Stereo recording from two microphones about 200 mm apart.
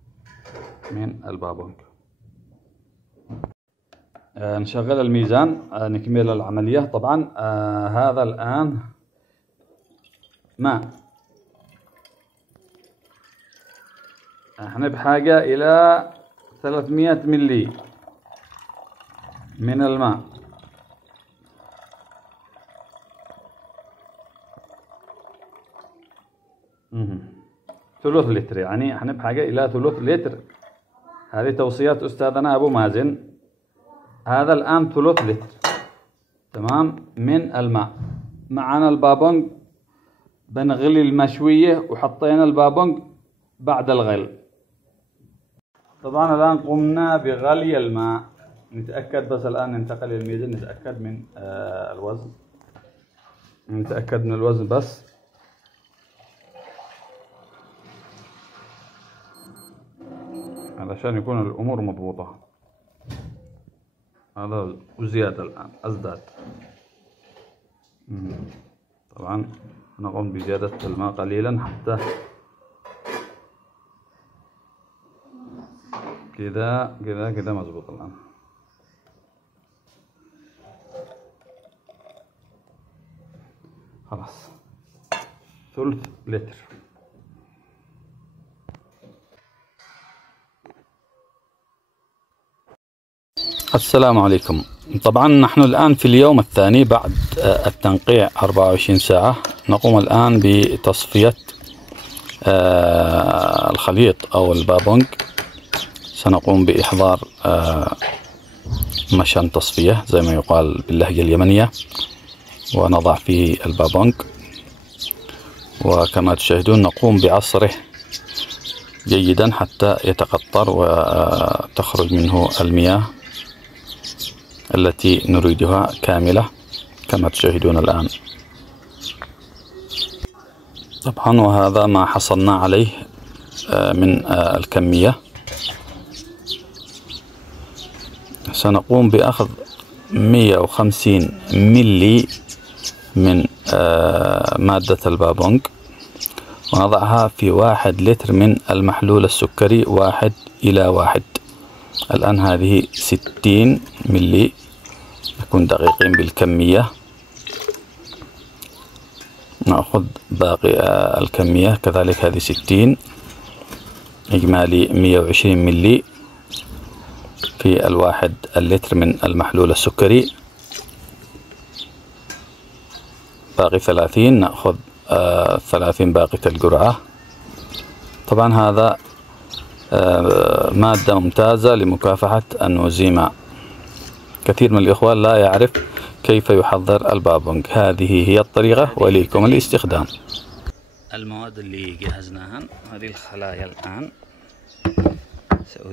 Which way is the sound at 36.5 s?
5° left (ahead or behind).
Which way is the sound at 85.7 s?
10° left (ahead or behind).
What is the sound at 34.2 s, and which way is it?
A man's voice, 10° left (ahead or behind).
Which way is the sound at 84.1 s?
5° left (ahead or behind).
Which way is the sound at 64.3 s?
5° left (ahead or behind).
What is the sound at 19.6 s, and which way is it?
Speech, 10° left (ahead or behind).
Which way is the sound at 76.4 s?
5° left (ahead or behind).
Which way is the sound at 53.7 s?
5° left (ahead or behind).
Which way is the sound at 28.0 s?
10° left (ahead or behind).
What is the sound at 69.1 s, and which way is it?
Speech, centre (ahead or behind).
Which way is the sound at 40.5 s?
Centre (ahead or behind).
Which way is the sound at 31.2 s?
10° left (ahead or behind).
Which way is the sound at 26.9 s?
10° left (ahead or behind).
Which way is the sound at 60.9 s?
5° left (ahead or behind).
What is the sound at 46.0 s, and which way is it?
A man's voice, 5° left (ahead or behind).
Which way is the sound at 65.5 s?
Centre (ahead or behind).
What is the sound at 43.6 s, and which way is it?
A man's voice, centre (ahead or behind).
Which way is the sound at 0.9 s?
10° left (ahead or behind).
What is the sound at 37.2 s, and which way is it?
A man's voice, 10° right (ahead or behind).